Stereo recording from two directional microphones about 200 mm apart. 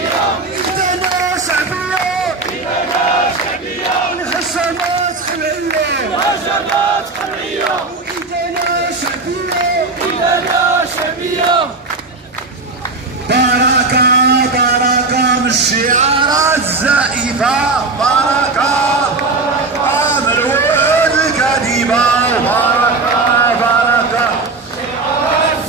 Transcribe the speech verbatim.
إذا شعبية إذا شعبية الهجمات قمعية الهجمات قمعية وإذا شعبية إذا شعبية بركة بركة من الشعارات الزائفة بركة بركة من الوعود الكاذبة بركة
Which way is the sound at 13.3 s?
55° right (ahead or behind).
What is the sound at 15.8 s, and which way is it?
Music, 40° right (ahead or behind).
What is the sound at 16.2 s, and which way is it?
Music, 15° right (ahead or behind).